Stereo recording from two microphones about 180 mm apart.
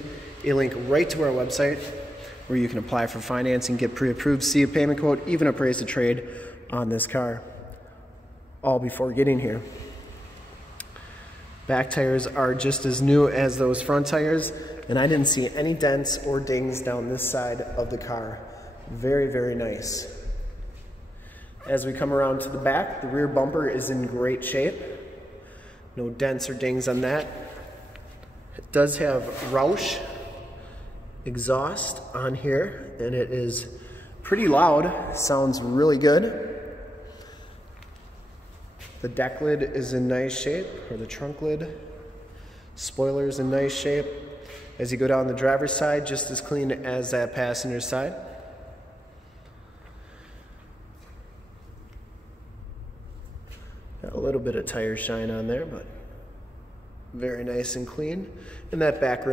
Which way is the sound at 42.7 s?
Centre (ahead or behind).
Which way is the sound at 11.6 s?
5° left (ahead or behind).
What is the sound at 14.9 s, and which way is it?
A man's voice, 25° left (ahead or behind).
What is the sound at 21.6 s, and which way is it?
Speech, 10° left (ahead or behind).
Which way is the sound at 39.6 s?
5° left (ahead or behind).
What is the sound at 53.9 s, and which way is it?
Speech, 10° left (ahead or behind).